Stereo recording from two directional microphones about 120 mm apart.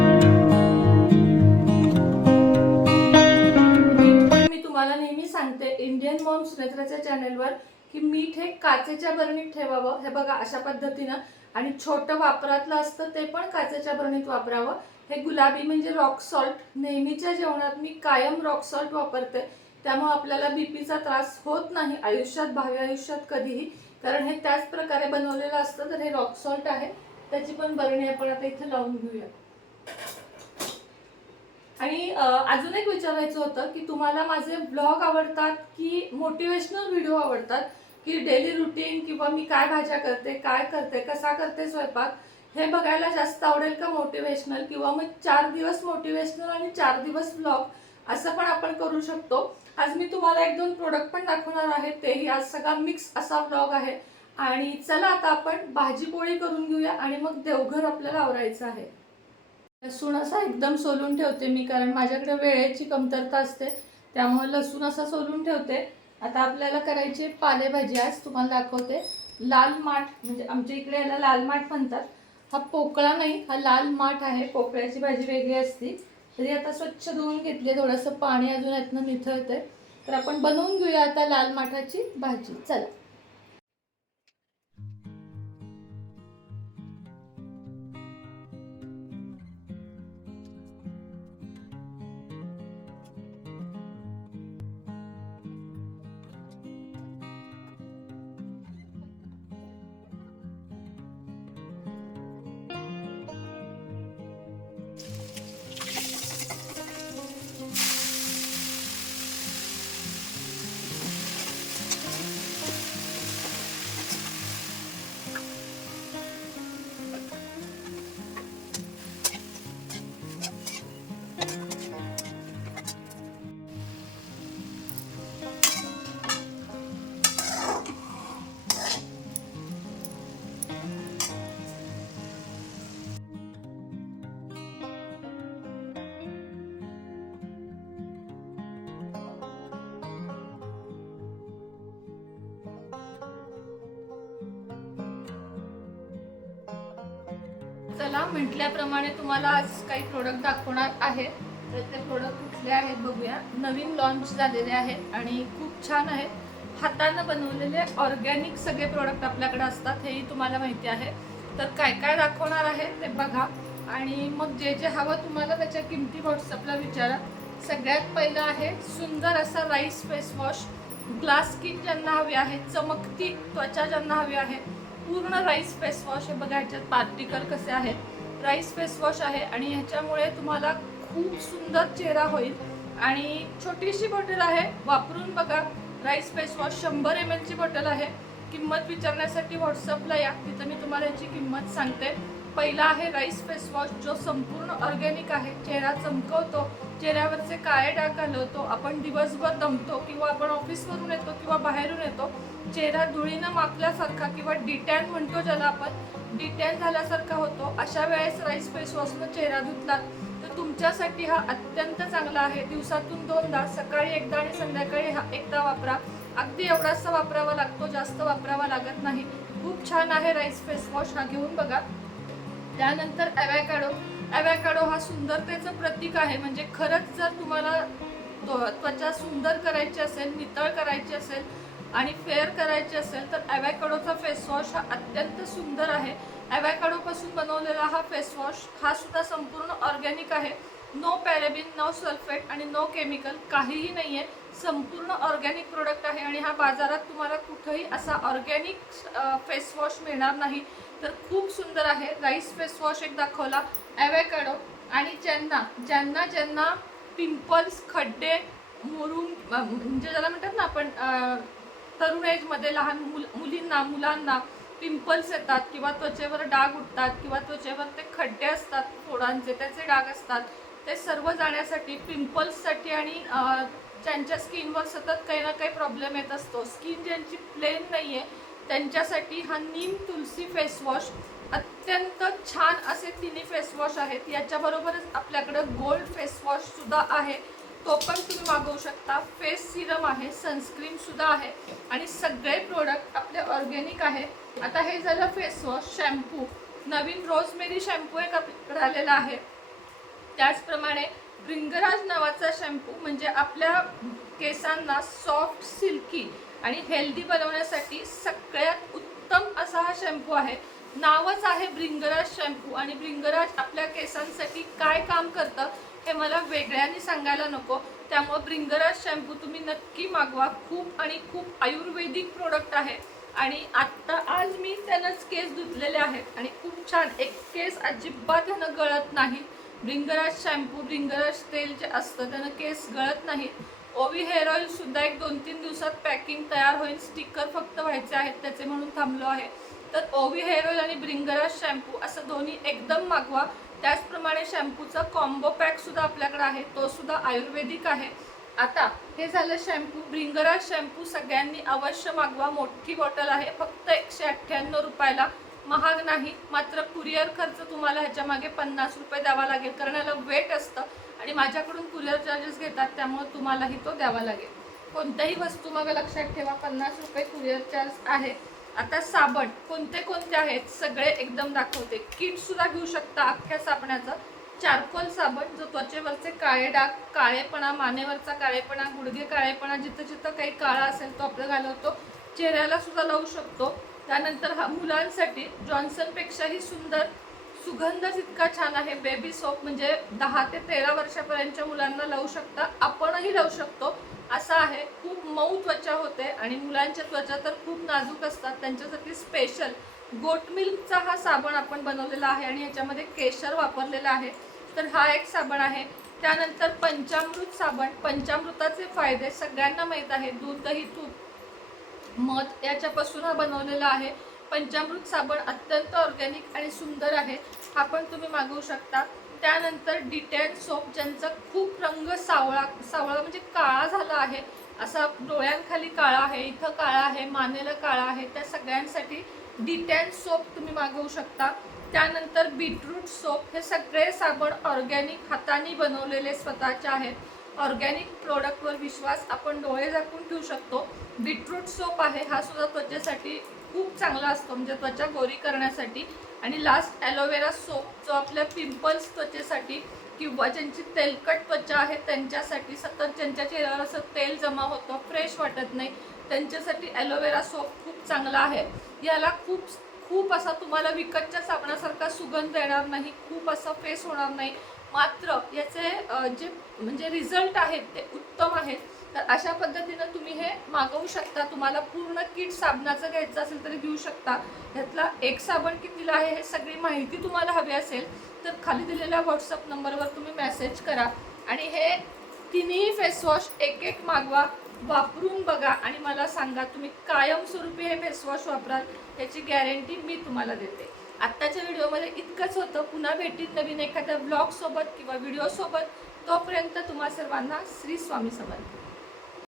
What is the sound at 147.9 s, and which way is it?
A woman's voice, centre (ahead or behind).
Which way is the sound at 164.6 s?
Centre (ahead or behind).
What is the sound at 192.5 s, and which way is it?
A woman's voice, 5° left (ahead or behind).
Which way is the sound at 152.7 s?
20° right (ahead or behind).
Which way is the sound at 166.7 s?
Centre (ahead or behind).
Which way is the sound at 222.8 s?
5° right (ahead or behind).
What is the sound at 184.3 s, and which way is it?
A woman's voice, 5° left (ahead or behind).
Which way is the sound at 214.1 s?
Centre (ahead or behind).